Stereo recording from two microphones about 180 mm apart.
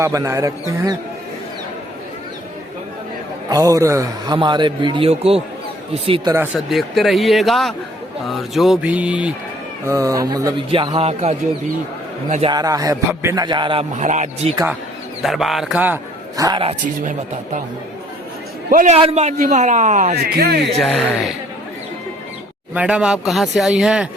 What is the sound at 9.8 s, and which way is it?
A man's voice, 15° right (ahead or behind).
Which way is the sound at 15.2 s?
Centre (ahead or behind).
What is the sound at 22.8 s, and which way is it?
Speech, 5° right (ahead or behind).